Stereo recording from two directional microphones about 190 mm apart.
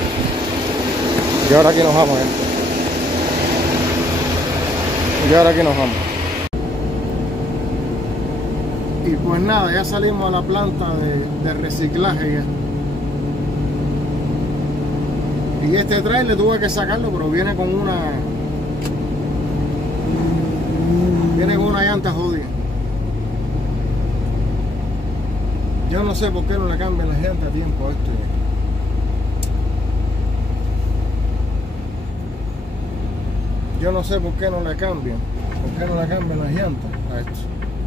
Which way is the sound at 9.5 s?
15° right (ahead or behind).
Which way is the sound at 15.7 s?
25° right (ahead or behind).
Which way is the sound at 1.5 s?
20° right (ahead or behind).